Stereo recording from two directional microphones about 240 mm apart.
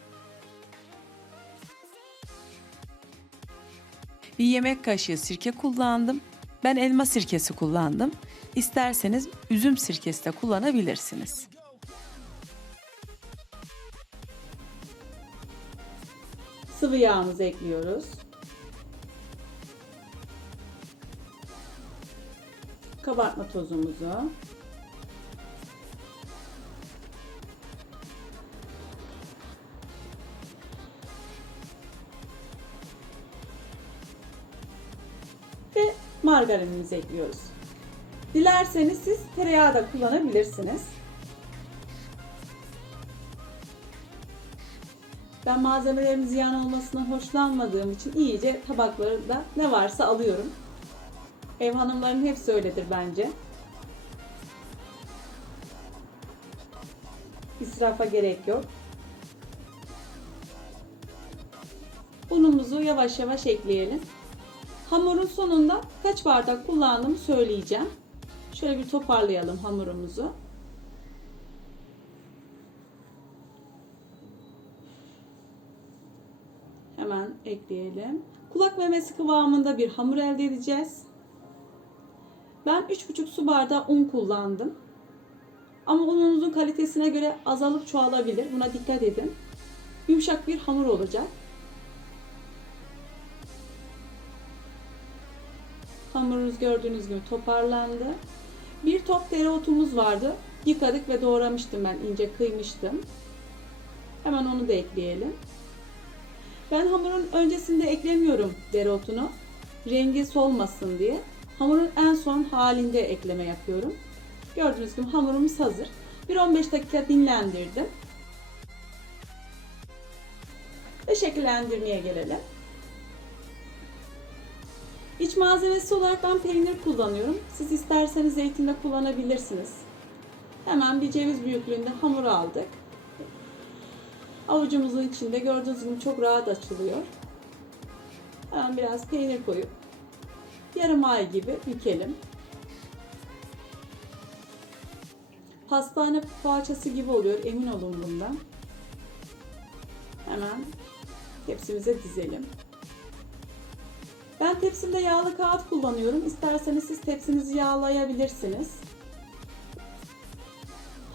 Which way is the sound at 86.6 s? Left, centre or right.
Right.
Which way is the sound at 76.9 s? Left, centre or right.
Right.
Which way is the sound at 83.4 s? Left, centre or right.
Right.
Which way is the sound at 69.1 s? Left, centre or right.
Right.